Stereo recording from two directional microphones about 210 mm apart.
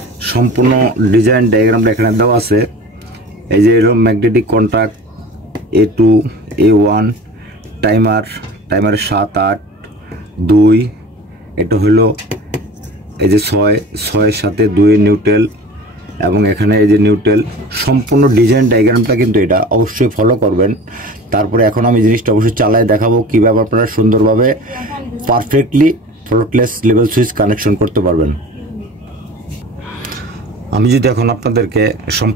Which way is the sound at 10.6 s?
50° right (ahead or behind).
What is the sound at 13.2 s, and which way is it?
Speech, 50° right (ahead or behind).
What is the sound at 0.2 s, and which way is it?
Speech, 50° right (ahead or behind).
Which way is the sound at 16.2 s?
55° right (ahead or behind).